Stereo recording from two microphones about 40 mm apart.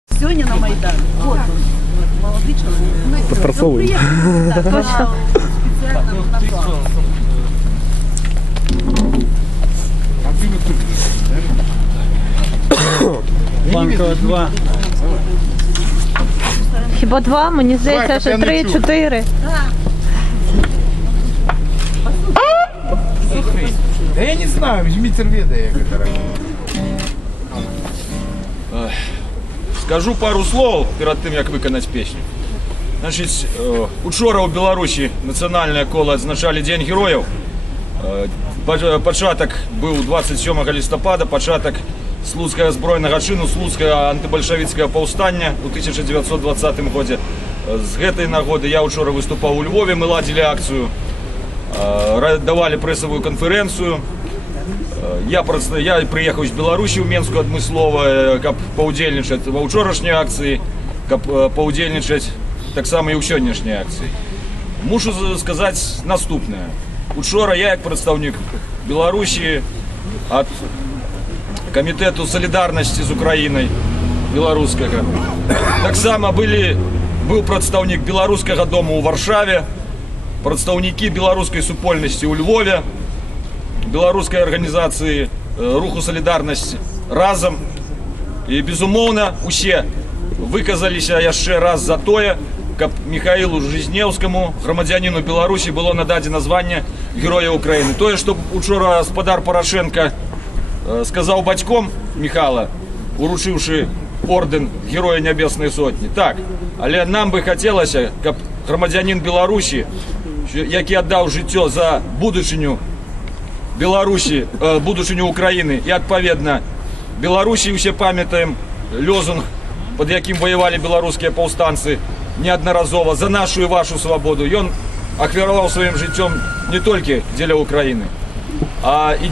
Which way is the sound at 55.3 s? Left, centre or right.
Centre.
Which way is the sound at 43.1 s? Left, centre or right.
Centre.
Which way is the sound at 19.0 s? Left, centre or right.
Centre.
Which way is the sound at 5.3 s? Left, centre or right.
Left.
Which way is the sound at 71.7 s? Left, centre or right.
Centre.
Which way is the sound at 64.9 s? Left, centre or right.
Centre.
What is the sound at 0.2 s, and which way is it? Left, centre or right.
Speech, left.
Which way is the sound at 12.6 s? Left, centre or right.
Left.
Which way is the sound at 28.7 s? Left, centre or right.
Centre.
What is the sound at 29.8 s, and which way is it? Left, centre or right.
A man's voice, centre.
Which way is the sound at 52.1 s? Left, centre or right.
Centre.